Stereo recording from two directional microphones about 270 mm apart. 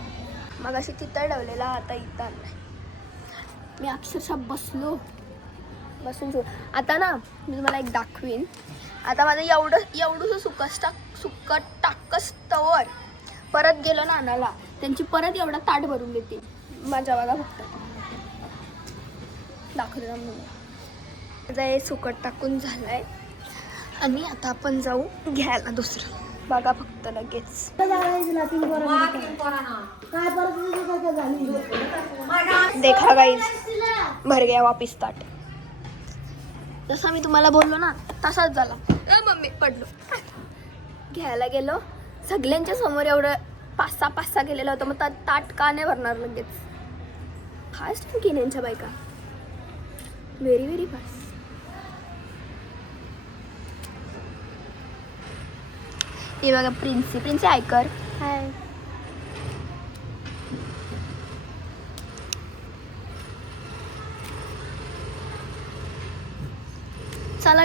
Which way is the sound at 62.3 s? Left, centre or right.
Right.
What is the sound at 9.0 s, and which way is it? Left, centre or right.
A woman's voice, centre.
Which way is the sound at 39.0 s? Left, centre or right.
Right.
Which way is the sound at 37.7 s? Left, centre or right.
Centre.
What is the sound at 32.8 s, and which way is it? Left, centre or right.
A woman's voice, centre.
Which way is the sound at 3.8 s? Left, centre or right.
Centre.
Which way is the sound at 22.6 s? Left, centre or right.
Centre.